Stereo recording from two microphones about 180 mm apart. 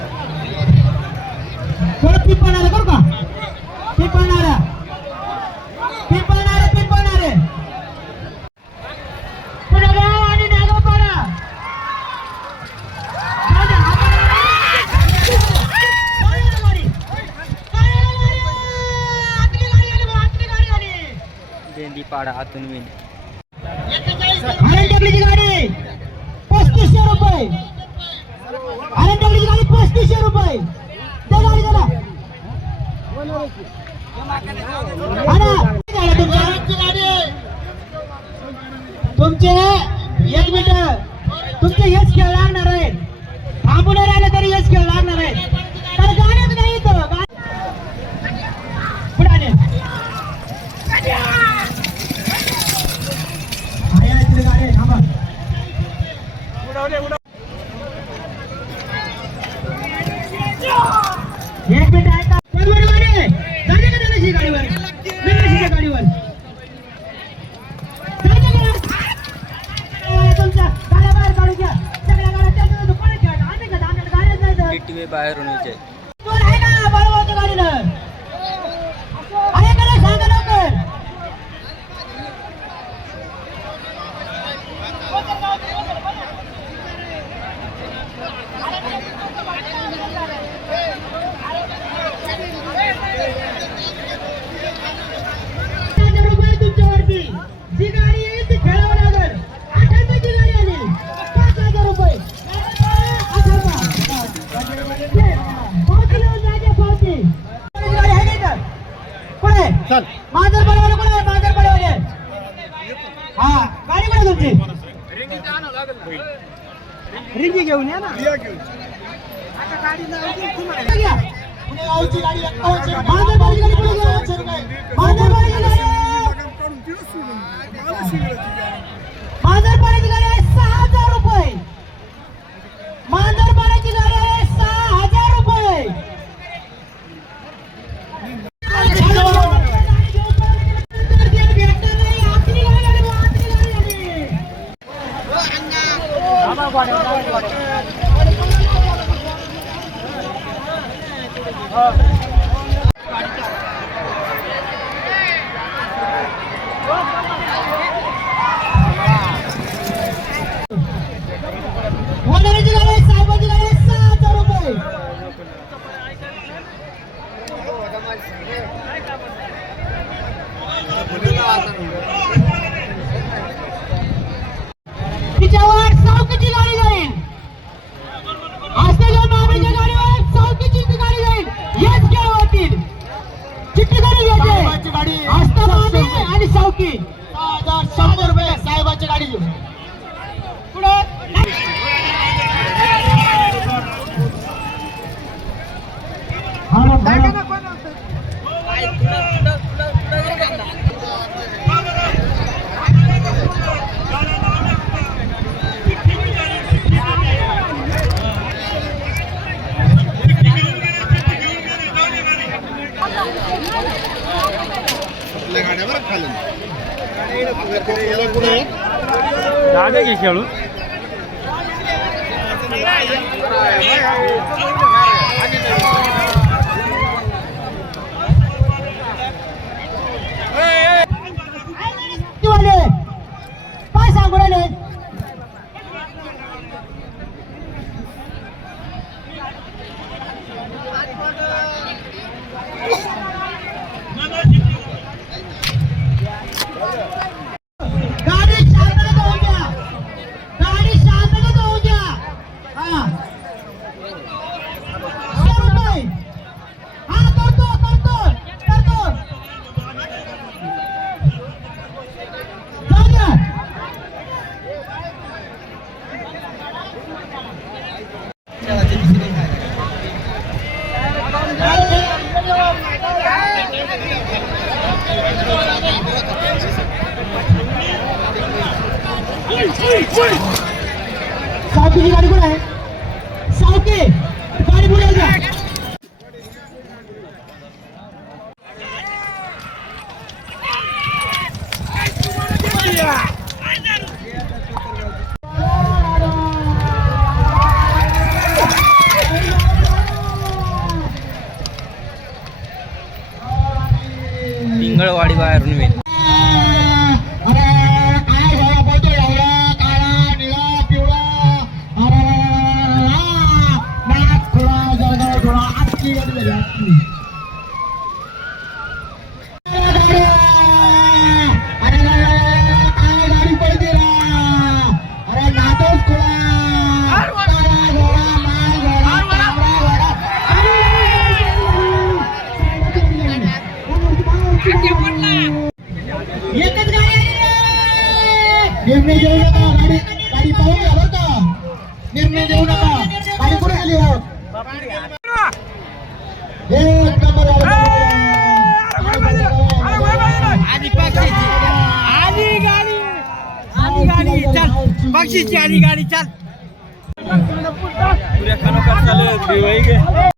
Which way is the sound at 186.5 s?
5° right (ahead or behind).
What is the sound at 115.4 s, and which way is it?
Speech, 20° left (ahead or behind).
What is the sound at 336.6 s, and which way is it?
Music, 90° right.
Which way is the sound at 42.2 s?
5° right (ahead or behind).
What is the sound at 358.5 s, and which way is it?
Speech, 25° left (ahead or behind).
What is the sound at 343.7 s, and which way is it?
Speech, 15° right (ahead or behind).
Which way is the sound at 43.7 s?
Centre (ahead or behind).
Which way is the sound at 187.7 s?
25° left (ahead or behind).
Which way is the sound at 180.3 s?
Centre (ahead or behind).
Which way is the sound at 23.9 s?
80° right.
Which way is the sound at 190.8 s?
10° right (ahead or behind).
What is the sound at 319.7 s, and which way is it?
Vehicle, 90° right.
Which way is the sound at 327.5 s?
90° right.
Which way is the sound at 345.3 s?
Centre (ahead or behind).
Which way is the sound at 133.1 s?
20° right (ahead or behind).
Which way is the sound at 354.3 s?
65° right (ahead or behind).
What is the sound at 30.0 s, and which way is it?
Speech, 20° right (ahead or behind).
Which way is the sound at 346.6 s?
90° right.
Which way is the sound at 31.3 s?
20° right (ahead or behind).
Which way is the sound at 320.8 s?
85° right.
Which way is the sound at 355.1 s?
60° right (ahead or behind).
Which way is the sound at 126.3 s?
50° right (ahead or behind).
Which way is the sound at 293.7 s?
40° right (ahead or behind).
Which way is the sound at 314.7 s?
40° right (ahead or behind).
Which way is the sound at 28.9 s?
20° right (ahead or behind).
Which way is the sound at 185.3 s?
10° right (ahead or behind).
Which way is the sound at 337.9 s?
90° right.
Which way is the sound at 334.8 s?
55° right (ahead or behind).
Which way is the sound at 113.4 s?
40° right (ahead or behind).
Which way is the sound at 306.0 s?
75° right (ahead or behind).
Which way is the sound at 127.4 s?
90° right.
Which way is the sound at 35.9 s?
35° right (ahead or behind).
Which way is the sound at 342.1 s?
55° right (ahead or behind).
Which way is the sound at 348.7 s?
20° left (ahead or behind).